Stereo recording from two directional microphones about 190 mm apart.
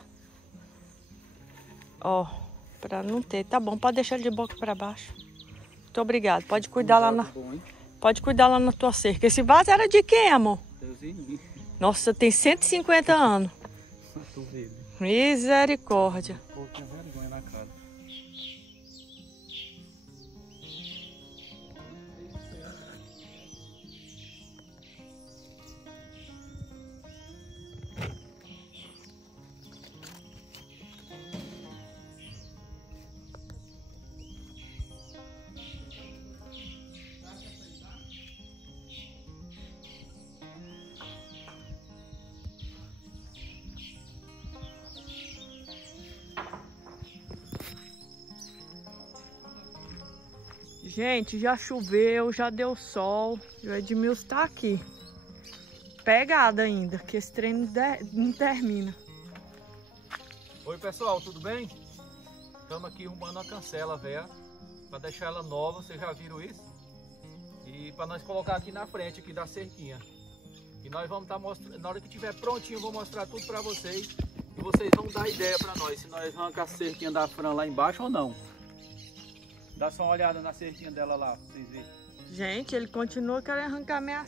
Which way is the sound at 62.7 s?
10° right (ahead or behind).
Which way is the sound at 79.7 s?
50° right (ahead or behind).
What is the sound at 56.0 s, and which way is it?
A woman's voice, 10° right (ahead or behind).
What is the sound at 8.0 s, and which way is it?
Speech, 5° left (ahead or behind).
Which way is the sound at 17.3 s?
55° right (ahead or behind).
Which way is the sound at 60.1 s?
Centre (ahead or behind).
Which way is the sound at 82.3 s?
Centre (ahead or behind).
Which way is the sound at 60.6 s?
5° right (ahead or behind).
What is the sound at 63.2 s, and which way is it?
Speech, 5° right (ahead or behind).